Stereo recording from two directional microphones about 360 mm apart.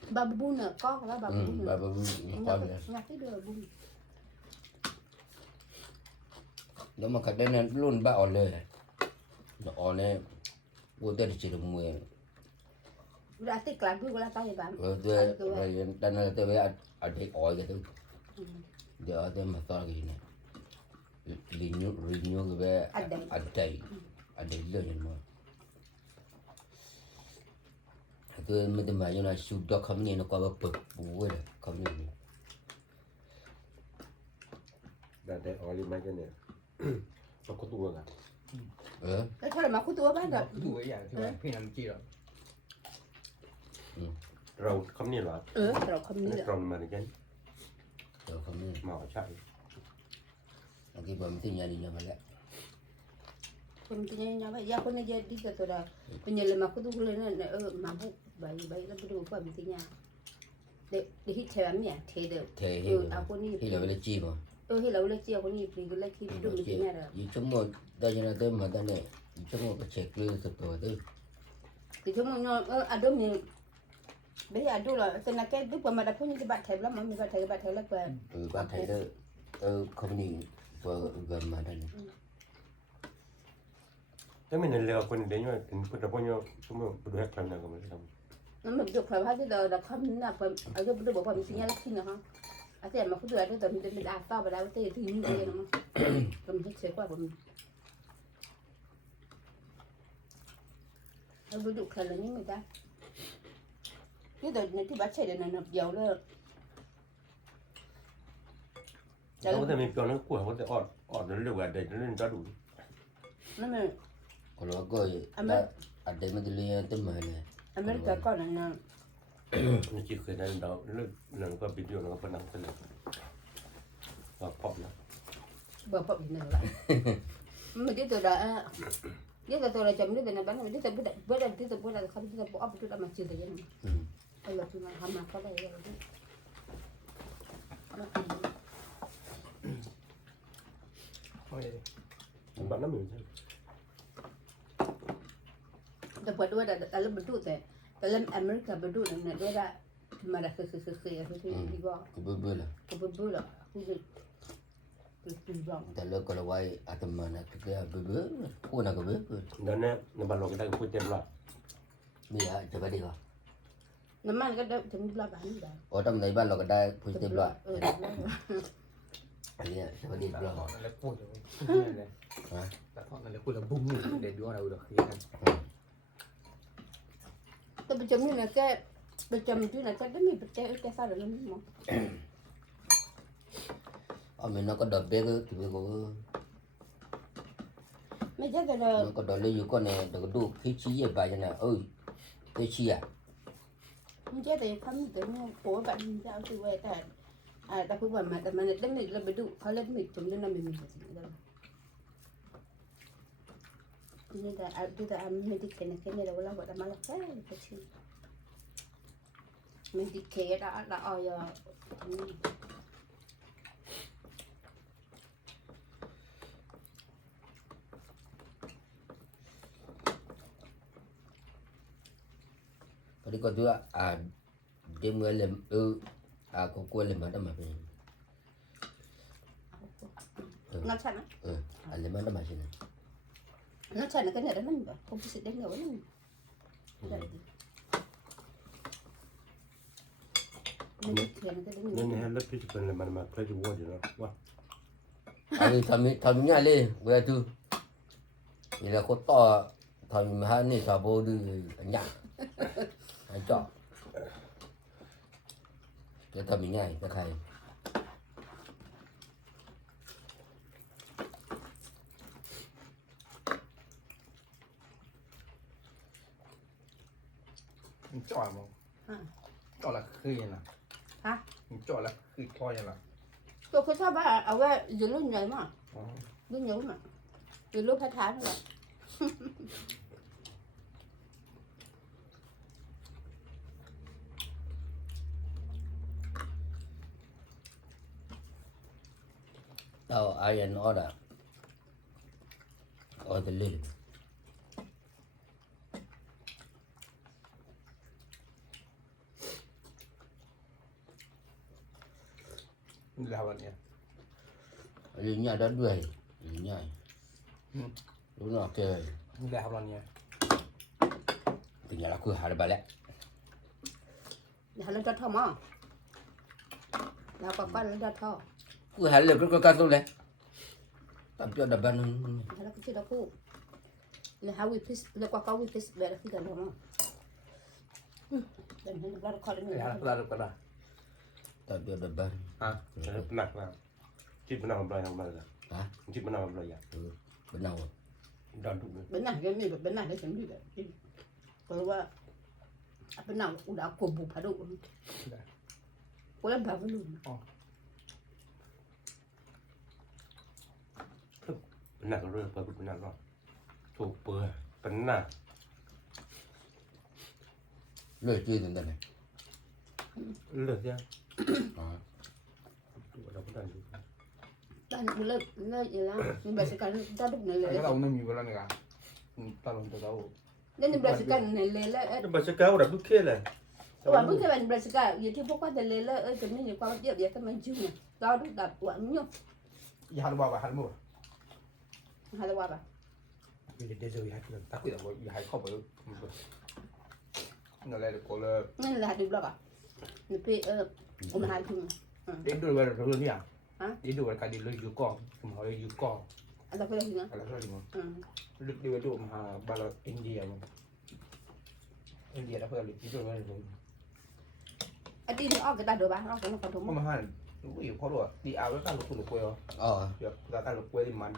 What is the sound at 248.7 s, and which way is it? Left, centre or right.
Speech, centre.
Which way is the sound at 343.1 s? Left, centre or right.
Centre.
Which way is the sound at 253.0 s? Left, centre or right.
Centre.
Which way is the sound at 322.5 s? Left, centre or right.
Centre.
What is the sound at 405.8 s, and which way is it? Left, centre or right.
Speech, centre.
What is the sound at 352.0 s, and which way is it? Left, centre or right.
Speech, centre.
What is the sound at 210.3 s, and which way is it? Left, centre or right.
Speech, centre.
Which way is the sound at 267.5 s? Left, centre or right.
Centre.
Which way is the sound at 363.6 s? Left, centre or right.
Centre.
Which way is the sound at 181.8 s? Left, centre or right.
Centre.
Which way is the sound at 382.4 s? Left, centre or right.
Centre.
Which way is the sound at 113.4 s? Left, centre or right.
Centre.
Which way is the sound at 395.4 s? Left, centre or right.
Centre.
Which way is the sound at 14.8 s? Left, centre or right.
Centre.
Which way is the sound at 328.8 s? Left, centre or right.
Centre.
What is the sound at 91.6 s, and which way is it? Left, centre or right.
Speech, centre.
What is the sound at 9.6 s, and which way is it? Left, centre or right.
A man's voice, centre.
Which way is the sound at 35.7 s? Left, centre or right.
Centre.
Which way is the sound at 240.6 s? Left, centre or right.
Centre.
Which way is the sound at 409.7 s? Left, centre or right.
Centre.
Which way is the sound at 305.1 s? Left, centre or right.
Centre.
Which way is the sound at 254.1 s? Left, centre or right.
Centre.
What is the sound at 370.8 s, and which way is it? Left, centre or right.
A woman's voice, centre.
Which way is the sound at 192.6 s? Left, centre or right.
Centre.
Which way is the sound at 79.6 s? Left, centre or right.
Centre.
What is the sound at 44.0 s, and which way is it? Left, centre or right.
Speech, centre.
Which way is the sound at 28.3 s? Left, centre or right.
Centre.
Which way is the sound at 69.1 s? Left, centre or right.
Centre.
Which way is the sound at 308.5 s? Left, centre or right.
Centre.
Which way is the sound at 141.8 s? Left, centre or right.
Centre.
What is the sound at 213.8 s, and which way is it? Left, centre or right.
Biting, centre.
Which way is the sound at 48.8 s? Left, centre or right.
Centre.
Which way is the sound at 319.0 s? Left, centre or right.
Centre.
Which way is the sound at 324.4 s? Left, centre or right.
Centre.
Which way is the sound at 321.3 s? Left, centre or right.
Centre.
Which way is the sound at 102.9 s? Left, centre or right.
Centre.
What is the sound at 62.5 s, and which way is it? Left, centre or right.
Speech, centre.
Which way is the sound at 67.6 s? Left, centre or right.
Centre.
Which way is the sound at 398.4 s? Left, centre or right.
Centre.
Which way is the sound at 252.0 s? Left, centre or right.
Centre.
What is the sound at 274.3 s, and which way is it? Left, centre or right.
A woman's voice, centre.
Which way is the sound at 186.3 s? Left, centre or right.
Centre.